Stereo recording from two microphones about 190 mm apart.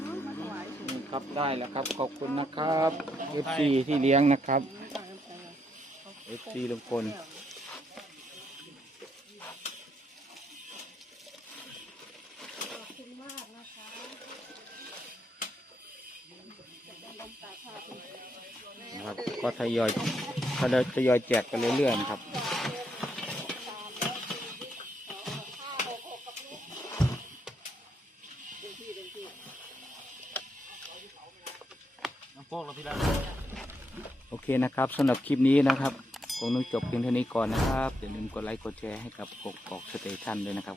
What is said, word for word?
ครับได้แล้วครับขอบคุณนะครับเอฟซีที่เลี้ยงนะครับเอฟซีลุงพลนะครับก็ทยอยทยอยแจกกันเรื่อยๆนะครับโอเคนะครับสำหรับคลิปนี้นะครับคงต้องจบเพียงเท่านี้ก่อนนะครับอย่าลืมกดไลค์กดแชร์ให้กับกกอกสเตชันด้วยนะครับ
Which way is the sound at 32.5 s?
Centre (ahead or behind).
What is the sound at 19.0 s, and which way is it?
Speech, centre (ahead or behind).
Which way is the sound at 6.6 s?
5° left (ahead or behind).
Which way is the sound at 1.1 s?
30° right (ahead or behind).